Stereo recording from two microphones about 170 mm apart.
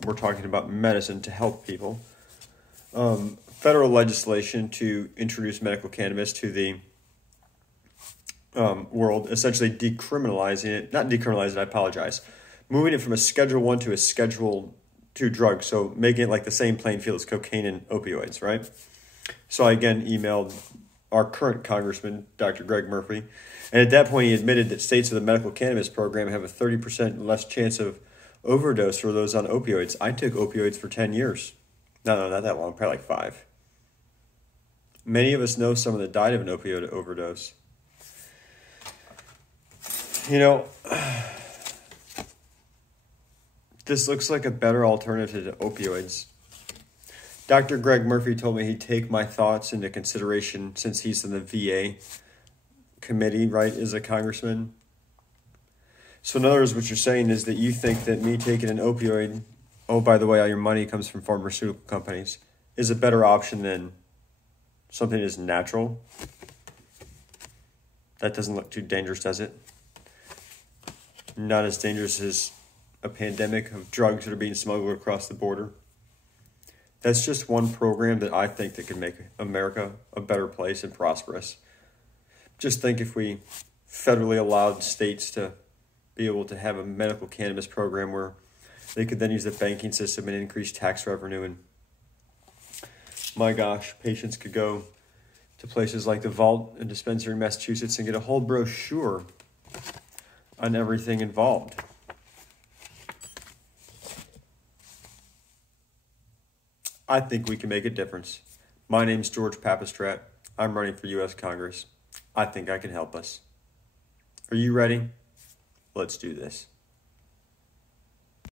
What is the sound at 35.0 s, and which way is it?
Speech, 10° right (ahead or behind).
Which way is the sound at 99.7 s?
15° left (ahead or behind).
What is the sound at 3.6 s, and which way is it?
Speech, 10° right (ahead or behind).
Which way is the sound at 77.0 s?
10° right (ahead or behind).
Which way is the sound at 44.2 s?
15° right (ahead or behind).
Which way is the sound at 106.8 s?
10° right (ahead or behind).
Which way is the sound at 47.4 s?
10° right (ahead or behind).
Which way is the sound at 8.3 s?
10° right (ahead or behind).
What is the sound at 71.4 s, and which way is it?
Speech, 10° right (ahead or behind).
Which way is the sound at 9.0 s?
10° right (ahead or behind).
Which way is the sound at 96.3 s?
20° right (ahead or behind).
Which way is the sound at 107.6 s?
15° right (ahead or behind).